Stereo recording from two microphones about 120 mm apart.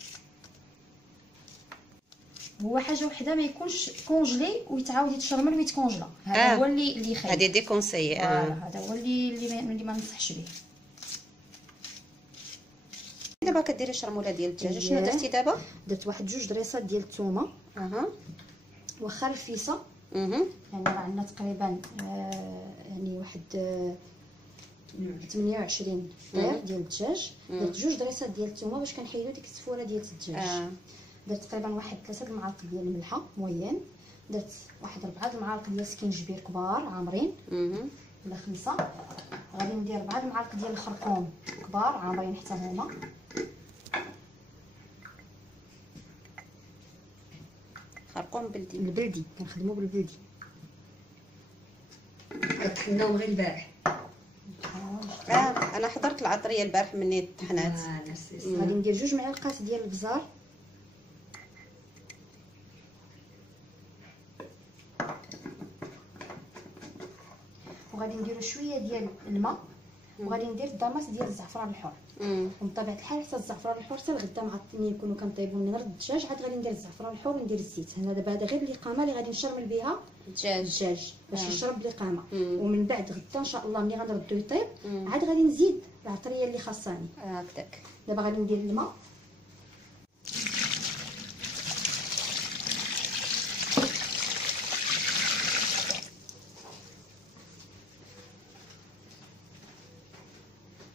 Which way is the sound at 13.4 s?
Centre (ahead or behind).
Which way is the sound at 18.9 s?
30° right (ahead or behind).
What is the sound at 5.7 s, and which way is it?
A woman's voice, centre (ahead or behind).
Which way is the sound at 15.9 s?
25° right (ahead or behind).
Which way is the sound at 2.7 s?
25° left (ahead or behind).